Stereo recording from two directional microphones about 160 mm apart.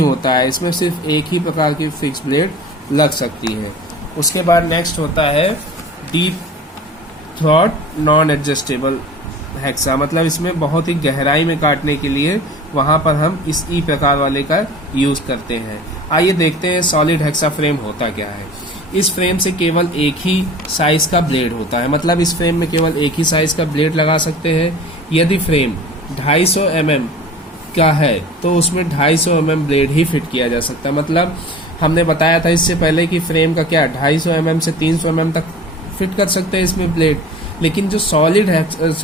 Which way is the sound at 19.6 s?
40° left (ahead or behind).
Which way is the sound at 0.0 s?
25° left (ahead or behind).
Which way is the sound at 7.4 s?
30° left (ahead or behind).